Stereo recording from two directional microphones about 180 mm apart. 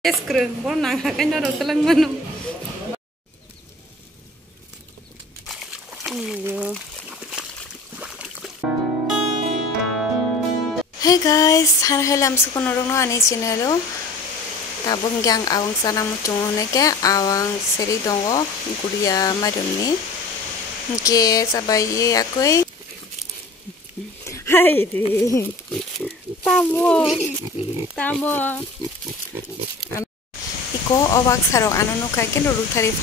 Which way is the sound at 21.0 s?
20° left (ahead or behind).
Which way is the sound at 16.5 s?
20° left (ahead or behind).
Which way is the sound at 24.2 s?
15° left (ahead or behind).